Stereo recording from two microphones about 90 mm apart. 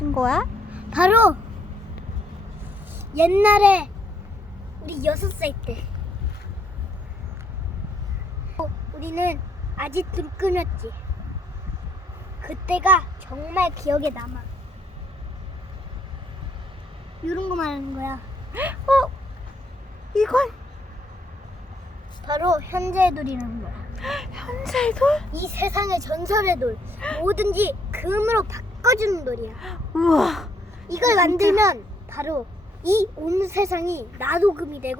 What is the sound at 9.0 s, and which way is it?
Speech, 25° right (ahead or behind).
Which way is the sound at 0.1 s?
5° left (ahead or behind).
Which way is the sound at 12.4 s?
20° right (ahead or behind).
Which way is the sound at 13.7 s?
35° right (ahead or behind).